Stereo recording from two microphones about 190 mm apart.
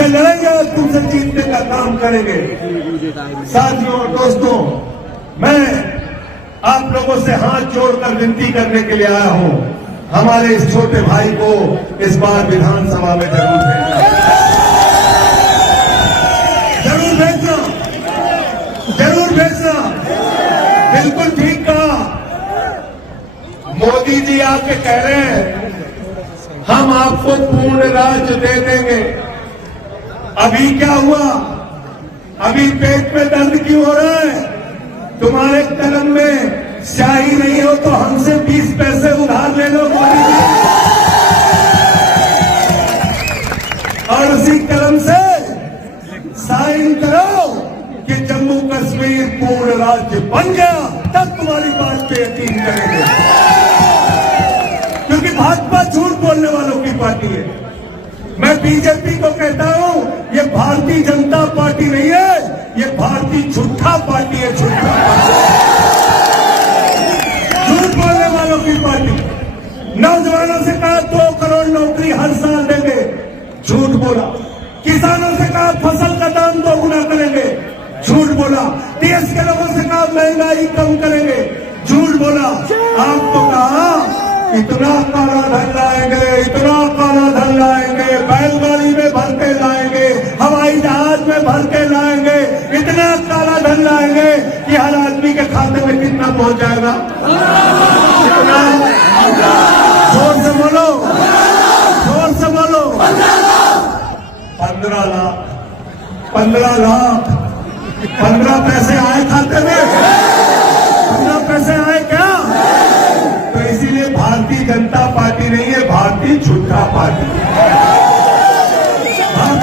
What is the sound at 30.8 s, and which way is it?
A man's voice, 15° left (ahead or behind).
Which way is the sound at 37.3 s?
15° right (ahead or behind).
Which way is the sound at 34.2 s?
15° right (ahead or behind).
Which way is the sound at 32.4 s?
15° left (ahead or behind).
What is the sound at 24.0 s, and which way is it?
Music, 20° left (ahead or behind).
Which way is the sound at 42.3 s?
55° left (ahead or behind).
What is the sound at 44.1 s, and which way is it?
A man's voice, 15° left (ahead or behind).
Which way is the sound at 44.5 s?
15° left (ahead or behind).